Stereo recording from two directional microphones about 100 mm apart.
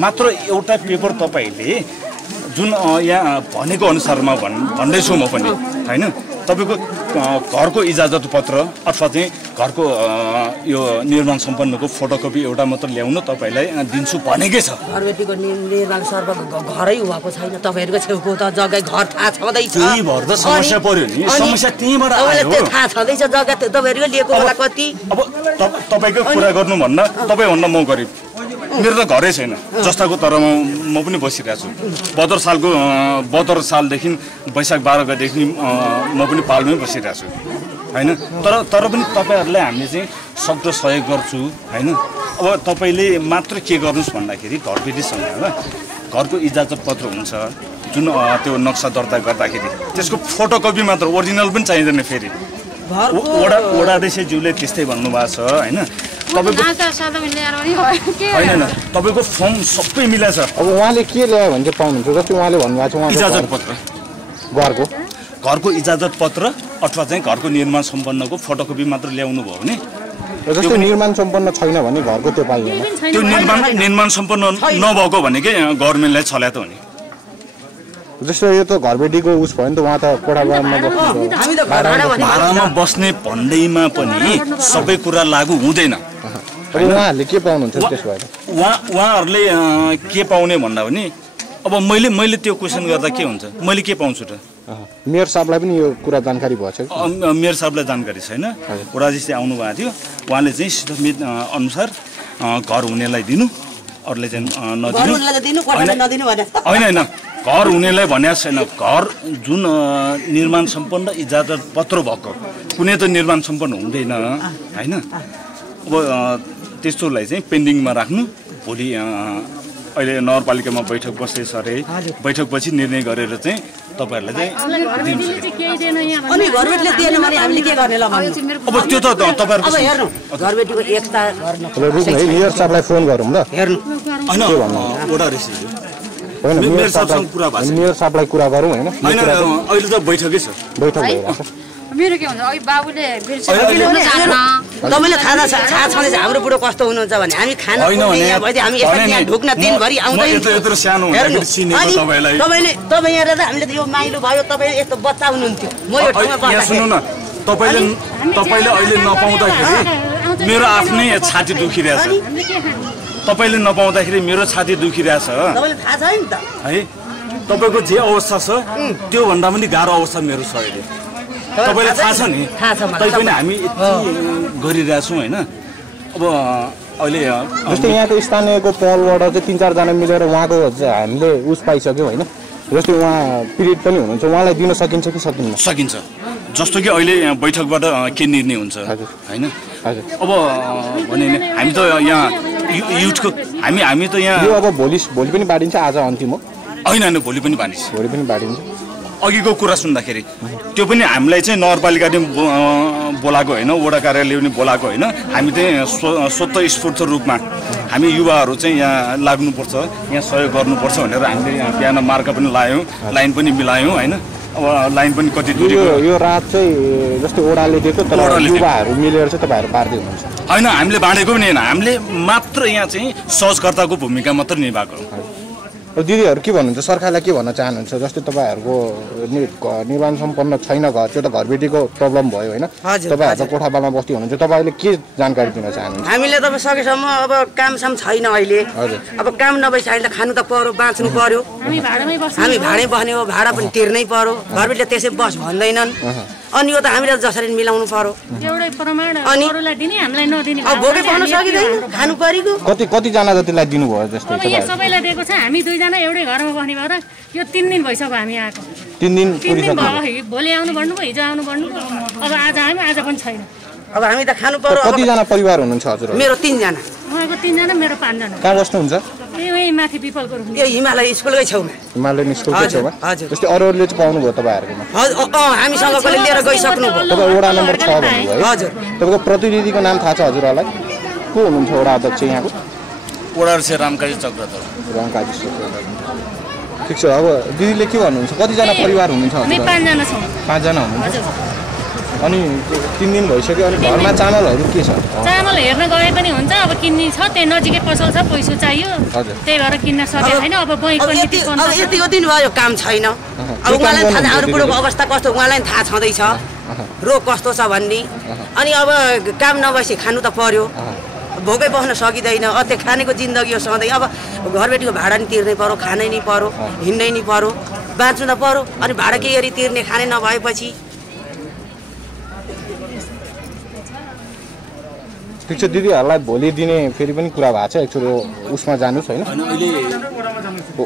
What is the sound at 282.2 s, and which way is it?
A man's voice, 5° right (ahead or behind).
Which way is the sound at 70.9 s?
30° right (ahead or behind).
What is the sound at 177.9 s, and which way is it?
A man's voice, 25° right (ahead or behind).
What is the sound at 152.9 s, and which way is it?
A man's voice, centre (ahead or behind).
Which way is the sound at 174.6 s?
5° right (ahead or behind).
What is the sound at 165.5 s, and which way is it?
Speech, 35° left (ahead or behind).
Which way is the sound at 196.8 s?
Centre (ahead or behind).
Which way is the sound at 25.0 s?
30° right (ahead or behind).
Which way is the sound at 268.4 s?
5° right (ahead or behind).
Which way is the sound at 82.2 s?
35° right (ahead or behind).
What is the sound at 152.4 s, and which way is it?
A man's voice, 15° left (ahead or behind).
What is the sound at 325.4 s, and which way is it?
Speech, 5° right (ahead or behind).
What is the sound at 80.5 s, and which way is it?
A man's voice, 35° left (ahead or behind).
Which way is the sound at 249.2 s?
5° right (ahead or behind).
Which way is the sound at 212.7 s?
Centre (ahead or behind).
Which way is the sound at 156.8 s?
25° right (ahead or behind).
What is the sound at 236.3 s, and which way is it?
A man's voice, centre (ahead or behind).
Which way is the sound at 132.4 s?
35° right (ahead or behind).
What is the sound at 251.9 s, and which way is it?
Speech, 10° right (ahead or behind).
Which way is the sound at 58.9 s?
25° right (ahead or behind).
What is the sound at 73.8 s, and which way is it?
A man's voice, centre (ahead or behind).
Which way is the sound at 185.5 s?
5° left (ahead or behind).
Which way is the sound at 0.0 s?
15° right (ahead or behind).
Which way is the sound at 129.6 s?
40° left (ahead or behind).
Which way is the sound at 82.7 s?
10° right (ahead or behind).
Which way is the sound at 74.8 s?
Centre (ahead or behind).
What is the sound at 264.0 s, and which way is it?
A man's voice, 15° right (ahead or behind).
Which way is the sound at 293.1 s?
5° right (ahead or behind).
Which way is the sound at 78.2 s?
20° right (ahead or behind).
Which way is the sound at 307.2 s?
5° left (ahead or behind).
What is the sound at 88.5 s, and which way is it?
Speech, 35° right (ahead or behind).